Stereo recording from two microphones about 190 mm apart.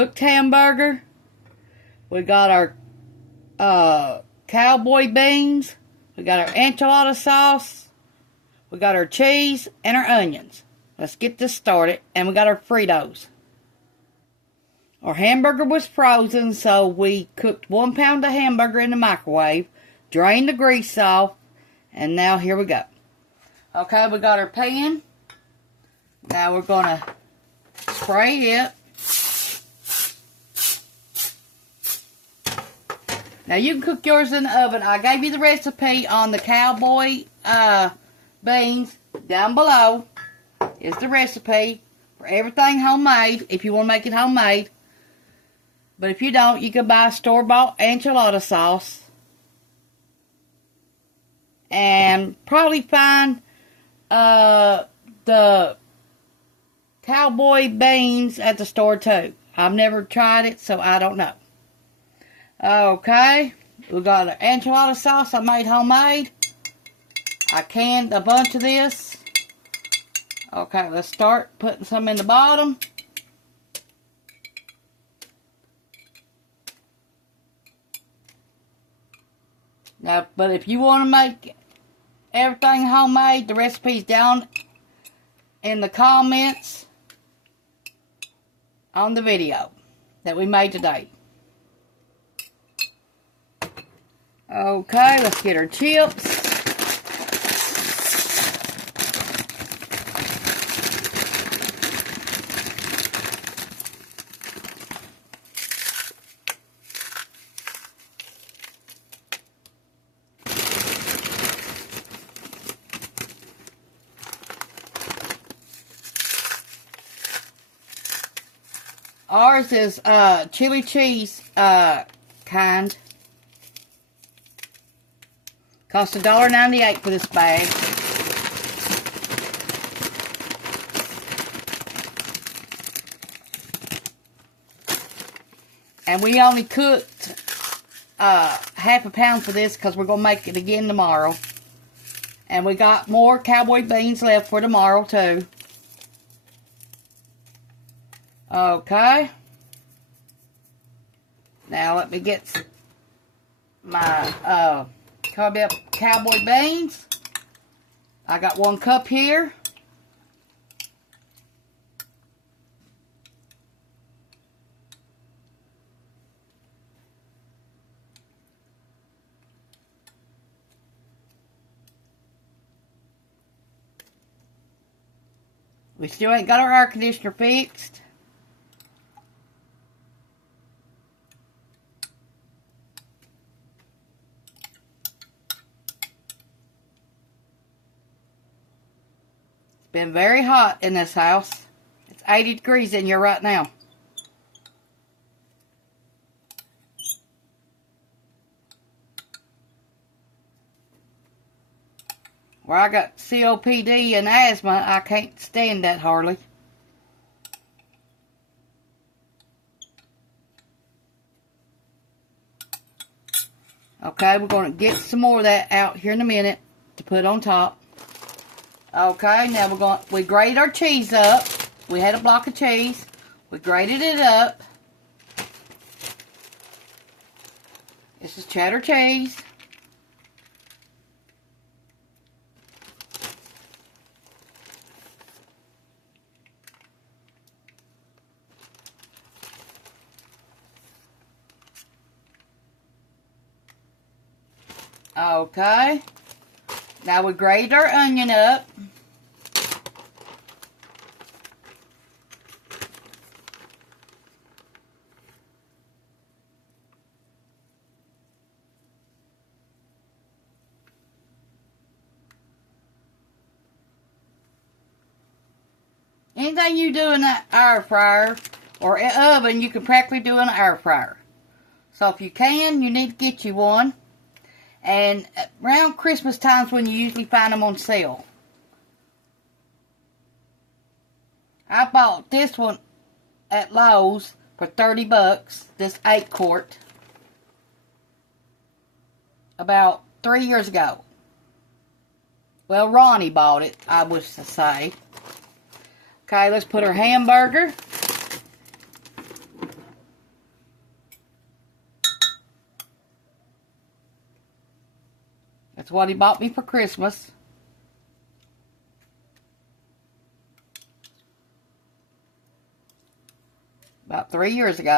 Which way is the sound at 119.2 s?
60° left (ahead or behind).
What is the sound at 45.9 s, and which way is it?
Speech, 60° left (ahead or behind).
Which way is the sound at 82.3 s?
55° left (ahead or behind).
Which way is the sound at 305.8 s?
55° left (ahead or behind).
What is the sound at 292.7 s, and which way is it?
Speech, 55° left (ahead or behind).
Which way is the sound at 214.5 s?
55° left (ahead or behind).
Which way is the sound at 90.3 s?
60° left (ahead or behind).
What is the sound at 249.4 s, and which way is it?
Crumpling, 25° left (ahead or behind).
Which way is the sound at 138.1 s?
55° left (ahead or behind).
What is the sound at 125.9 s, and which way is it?
Speech, 50° left (ahead or behind).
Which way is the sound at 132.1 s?
55° left (ahead or behind).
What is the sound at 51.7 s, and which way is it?
Speech, 40° left (ahead or behind).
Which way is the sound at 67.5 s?
60° left (ahead or behind).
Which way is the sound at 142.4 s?
55° left (ahead or behind).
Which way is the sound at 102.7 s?
65° left (ahead or behind).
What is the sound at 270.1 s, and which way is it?
Speech, 55° left (ahead or behind).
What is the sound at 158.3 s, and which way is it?
Speech, 55° left (ahead or behind).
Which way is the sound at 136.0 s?
55° left (ahead or behind).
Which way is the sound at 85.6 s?
55° left (ahead or behind).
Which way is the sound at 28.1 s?
60° left (ahead or behind).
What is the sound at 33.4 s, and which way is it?
Speech, 60° left (ahead or behind).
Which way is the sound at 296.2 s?
50° left (ahead or behind).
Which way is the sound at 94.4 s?
50° left (ahead or behind).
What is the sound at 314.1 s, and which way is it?
Speech, 55° left (ahead or behind).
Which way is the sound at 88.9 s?
60° left (ahead or behind).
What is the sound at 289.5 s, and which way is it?
Speech, 55° left (ahead or behind).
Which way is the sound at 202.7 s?
55° left (ahead or behind).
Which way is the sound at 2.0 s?
45° left (ahead or behind).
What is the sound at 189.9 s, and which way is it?
Speech, 55° left (ahead or behind).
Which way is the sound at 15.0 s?
40° left (ahead or behind).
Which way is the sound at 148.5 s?
60° left (ahead or behind).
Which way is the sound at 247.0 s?
50° left (ahead or behind).